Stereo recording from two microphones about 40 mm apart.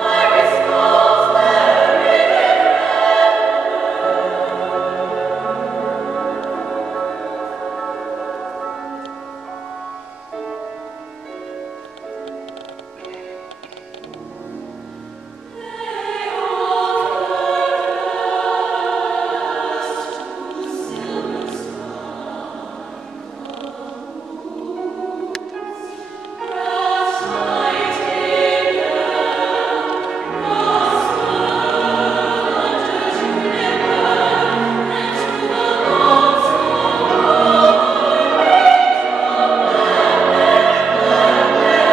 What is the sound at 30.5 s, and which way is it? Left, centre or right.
Music, centre.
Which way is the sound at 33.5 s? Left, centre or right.
Centre.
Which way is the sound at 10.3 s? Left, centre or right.
Centre.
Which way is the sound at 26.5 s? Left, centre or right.
Centre.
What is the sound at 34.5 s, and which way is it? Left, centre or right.
Music, centre.